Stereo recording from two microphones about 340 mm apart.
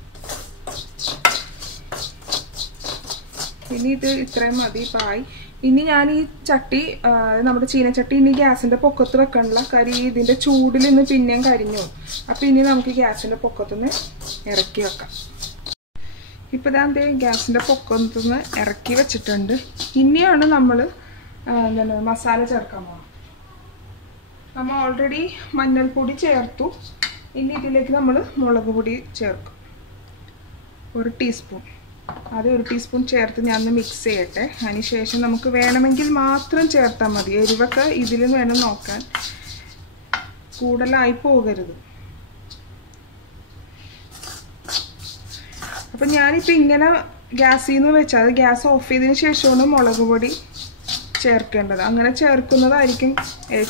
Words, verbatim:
ഇനി ഇത് ഇത്രയും മതി പായ്. ഇനി ഞാൻ ഈ ചട്ടി നമ്മുടെ ചീനച്ചട്ടി ഇനി ഗ്യാസിൻ്റെ പൊക്കത്ത് വെക്കണില്ല, കരി ഇതിൻ്റെ ചൂടിൽ നിന്ന് പിന്നെയും കരിഞ്ഞു. അപ്പോൾ ഇനി നമുക്ക് ഗ്യാസിൻ്റെ പൊക്കത്തുനിന്ന് ഇറക്കി വെക്കാം. ഇപ്പോൾ ഇതാ ഗ്യാസിൻ്റെ പൊക്കത്തുനിന്ന് ഇറക്കി വെച്ചിട്ടുണ്ട്. ഇനിയാണ് നമ്മൾ എന്താണ് മസാല ചേർക്കാൻ പോകുന്നത്. നമ്മൾ ഓൾറെഡി മഞ്ഞൾപ്പൊടി ചേർത്തു. ഇനി ഇതിലേക്ക് നമ്മൾ മുളക് പൊടി ചേർക്കും, ഒരു ടീസ്പൂൺ. അത് ഒരു ടീസ്പൂൺ ചേർത്ത് ഞാൻ ഒന്ന് മിക്സ് ചെയ്യട്ടെ. അതിന് ശേഷം നമുക്ക് വേണമെങ്കിൽ മാത്രം ചേർത്താൽ മതി. എരിവൊക്കെ ഇതിലും വേണം നോക്കാൻ, കൂടുതലായി പോകരുത്. അപ്പം ഞാനിപ്പോൾ ഇങ്ങനെ ഗ്യാസിൽ നിന്ന് വെച്ചാൽ അത് ഗ്യാസ് ഓഫ് ചെയ്തതിന് ശേഷമാണ് മുളക് പൊടി ചേർക്കേണ്ടത്. അങ്ങനെ ചേർക്കുന്നതായിരിക്കും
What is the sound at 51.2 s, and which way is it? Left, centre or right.
Speech, left.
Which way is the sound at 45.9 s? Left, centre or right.
Left.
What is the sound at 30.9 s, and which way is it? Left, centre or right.
Speech, left.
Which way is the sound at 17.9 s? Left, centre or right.
Left.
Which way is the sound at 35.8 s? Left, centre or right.
Left.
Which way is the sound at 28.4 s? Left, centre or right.
Left.